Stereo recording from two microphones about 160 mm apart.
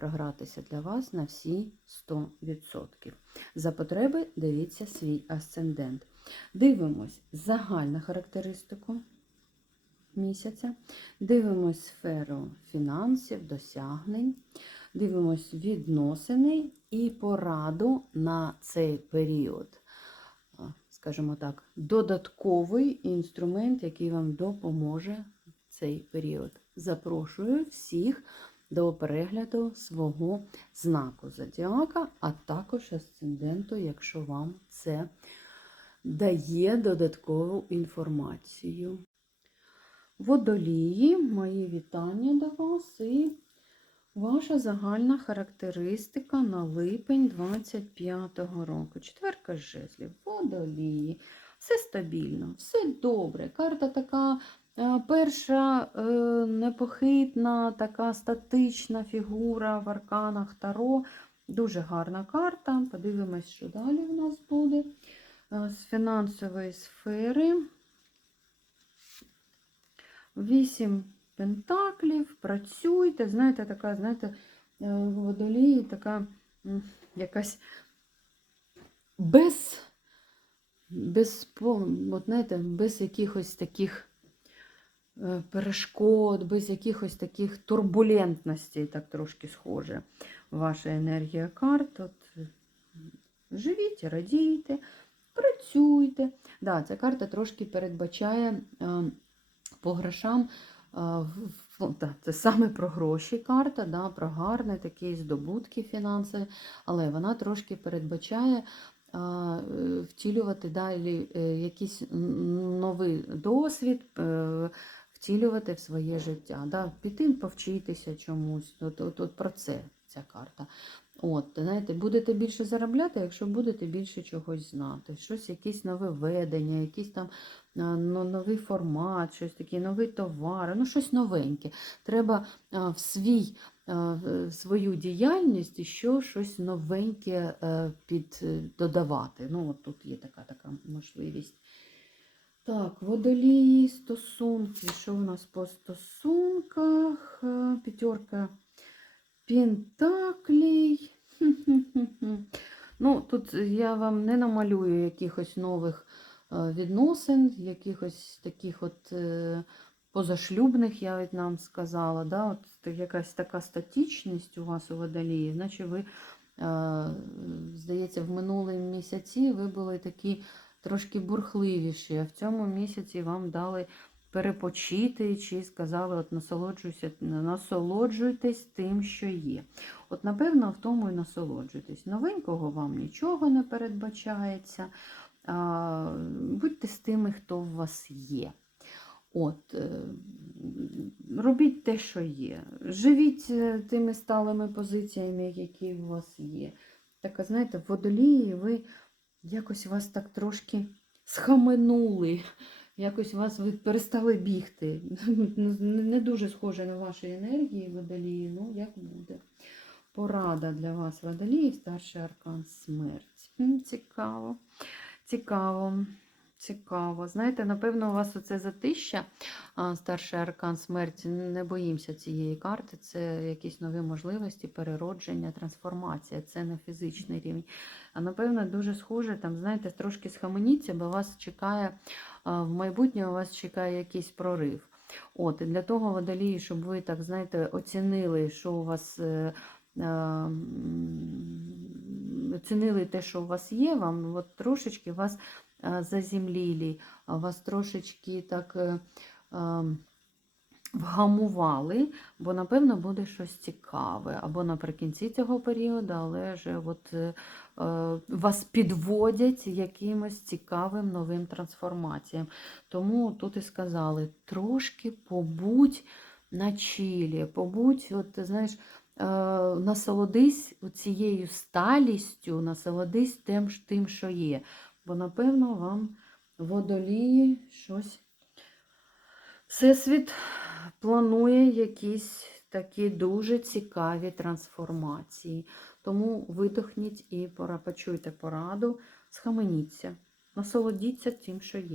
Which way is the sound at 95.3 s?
30° right (ahead or behind).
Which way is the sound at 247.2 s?
20° right (ahead or behind).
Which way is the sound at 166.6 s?
25° right (ahead or behind).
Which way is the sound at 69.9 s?
5° right (ahead or behind).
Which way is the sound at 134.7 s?
10° right (ahead or behind).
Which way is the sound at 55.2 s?
15° right (ahead or behind).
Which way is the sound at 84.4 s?
10° right (ahead or behind).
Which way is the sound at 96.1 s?
20° right (ahead or behind).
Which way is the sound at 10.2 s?
20° right (ahead or behind).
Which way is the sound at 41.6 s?
35° right (ahead or behind).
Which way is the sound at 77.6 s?
20° right (ahead or behind).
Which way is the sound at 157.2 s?
25° right (ahead or behind).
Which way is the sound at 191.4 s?
15° right (ahead or behind).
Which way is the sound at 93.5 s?
20° right (ahead or behind).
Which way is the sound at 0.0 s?
20° right (ahead or behind).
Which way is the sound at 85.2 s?
5° left (ahead or behind).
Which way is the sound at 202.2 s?
40° right (ahead or behind).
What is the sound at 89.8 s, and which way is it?
Speech, 15° right (ahead or behind).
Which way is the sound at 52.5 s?
30° right (ahead or behind).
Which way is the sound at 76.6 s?
15° left (ahead or behind).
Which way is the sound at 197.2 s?
30° right (ahead or behind).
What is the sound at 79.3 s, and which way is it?
A woman's voice, 25° right (ahead or behind).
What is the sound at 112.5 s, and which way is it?
Speech, 25° right (ahead or behind).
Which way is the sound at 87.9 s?
15° right (ahead or behind).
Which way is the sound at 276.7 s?
25° right (ahead or behind).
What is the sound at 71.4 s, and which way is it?
Speech, 10° right (ahead or behind).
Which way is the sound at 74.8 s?
40° right (ahead or behind).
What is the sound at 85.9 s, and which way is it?
A woman's voice, 20° right (ahead or behind).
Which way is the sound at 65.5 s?
15° right (ahead or behind).